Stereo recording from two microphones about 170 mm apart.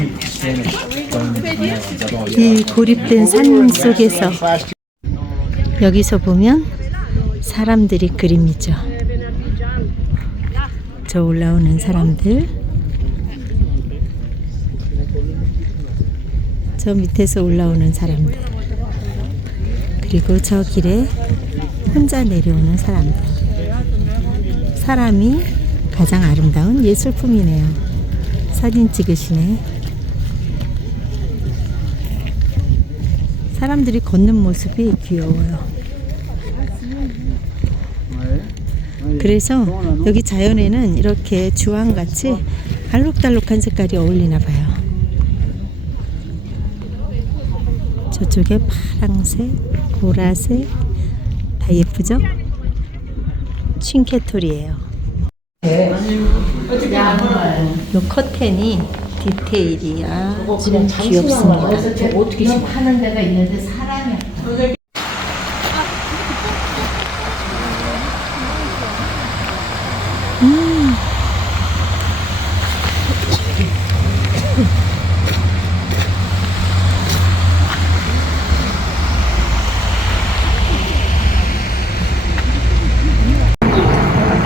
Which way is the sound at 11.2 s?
Centre (ahead or behind).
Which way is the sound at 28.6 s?
Centre (ahead or behind).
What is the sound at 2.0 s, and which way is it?
A woman's voice, 20° right (ahead or behind).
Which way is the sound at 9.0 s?
80° left.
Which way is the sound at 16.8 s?
Centre (ahead or behind).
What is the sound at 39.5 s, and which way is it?
Speech, centre (ahead or behind).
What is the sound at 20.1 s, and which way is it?
A woman's voice, centre (ahead or behind).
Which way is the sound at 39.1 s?
Centre (ahead or behind).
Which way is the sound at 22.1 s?
Centre (ahead or behind).